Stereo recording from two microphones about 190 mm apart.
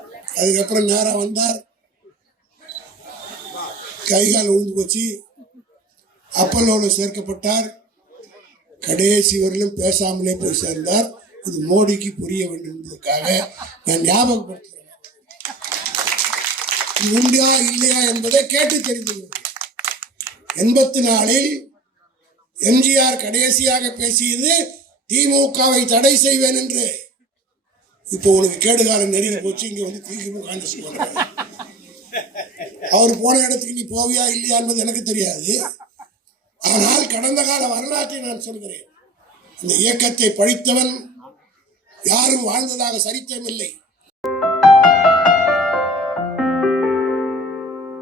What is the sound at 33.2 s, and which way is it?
A man's voice, 50° right (ahead or behind).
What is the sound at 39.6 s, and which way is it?
A man's voice, 50° right (ahead or behind).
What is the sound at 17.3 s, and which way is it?
Speech, 50° right (ahead or behind).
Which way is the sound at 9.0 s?
50° right (ahead or behind).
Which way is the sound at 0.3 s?
50° right (ahead or behind).